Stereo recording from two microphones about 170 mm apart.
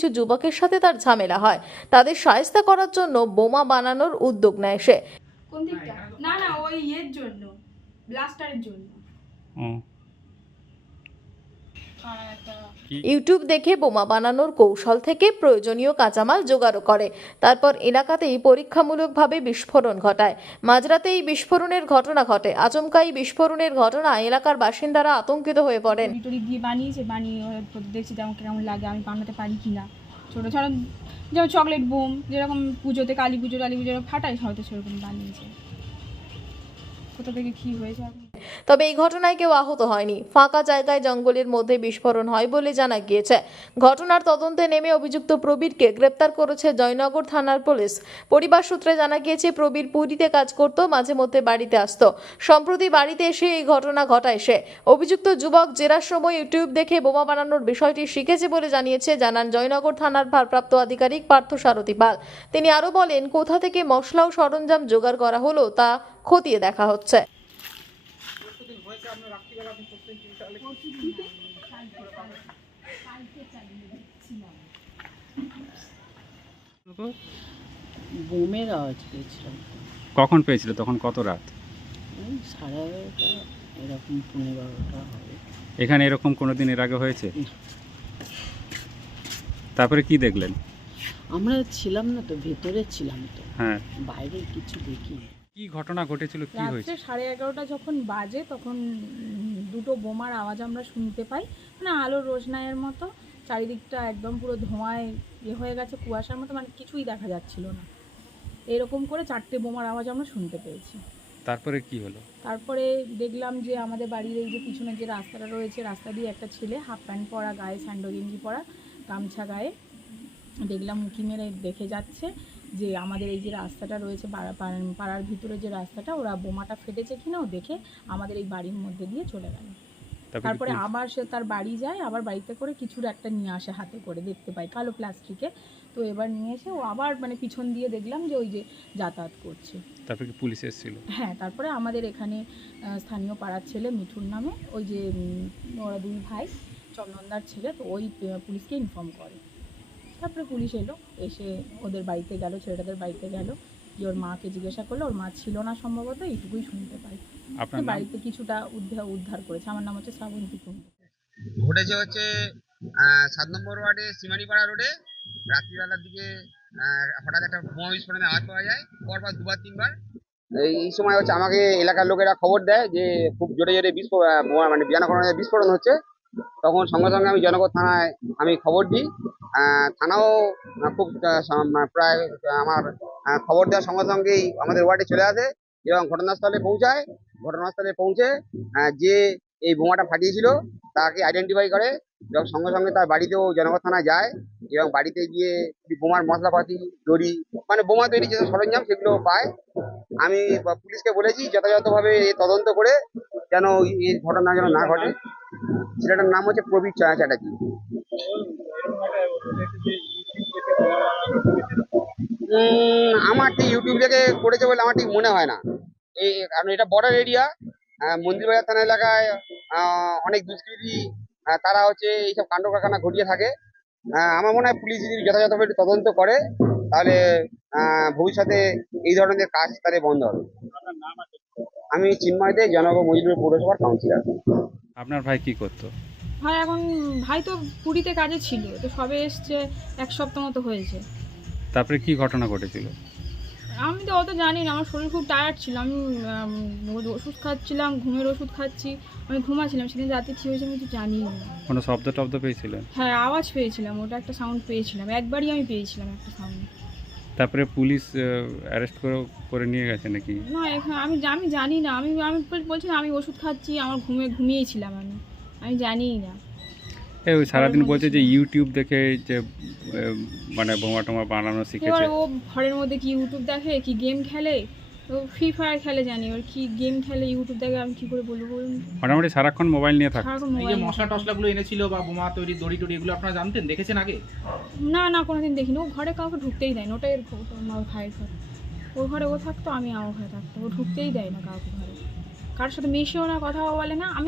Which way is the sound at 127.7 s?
30° right (ahead or behind).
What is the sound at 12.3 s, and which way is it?
A woman's voice, 75° right (ahead or behind).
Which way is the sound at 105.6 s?
35° right (ahead or behind).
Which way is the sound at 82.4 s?
5° right (ahead or behind).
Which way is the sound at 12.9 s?
10° right (ahead or behind).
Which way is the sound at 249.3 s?
5° right (ahead or behind).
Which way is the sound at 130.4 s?
30° right (ahead or behind).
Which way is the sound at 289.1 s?
Centre (ahead or behind).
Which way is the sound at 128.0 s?
20° right (ahead or behind).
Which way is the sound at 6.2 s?
25° left (ahead or behind).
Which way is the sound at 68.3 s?
10° left (ahead or behind).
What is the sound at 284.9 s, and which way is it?
Speech, centre (ahead or behind).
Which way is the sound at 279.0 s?
5° right (ahead or behind).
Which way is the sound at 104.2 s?
10° right (ahead or behind).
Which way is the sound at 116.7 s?
20° right (ahead or behind).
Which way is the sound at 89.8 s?
10° right (ahead or behind).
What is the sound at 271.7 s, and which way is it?
Speech, 5° right (ahead or behind).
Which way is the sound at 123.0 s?
10° right (ahead or behind).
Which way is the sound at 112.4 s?
20° right (ahead or behind).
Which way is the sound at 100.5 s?
25° right (ahead or behind).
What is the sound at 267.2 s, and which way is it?
Speech, 5° right (ahead or behind).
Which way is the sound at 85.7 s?
5° right (ahead or behind).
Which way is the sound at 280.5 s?
35° right (ahead or behind).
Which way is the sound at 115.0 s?
10° right (ahead or behind).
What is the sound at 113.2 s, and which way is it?
A woman's voice, 30° right (ahead or behind).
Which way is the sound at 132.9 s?
30° right (ahead or behind).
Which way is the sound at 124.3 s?
15° right (ahead or behind).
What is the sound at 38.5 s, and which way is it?
A woman's voice, 5° right (ahead or behind).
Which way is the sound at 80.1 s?
5° right (ahead or behind).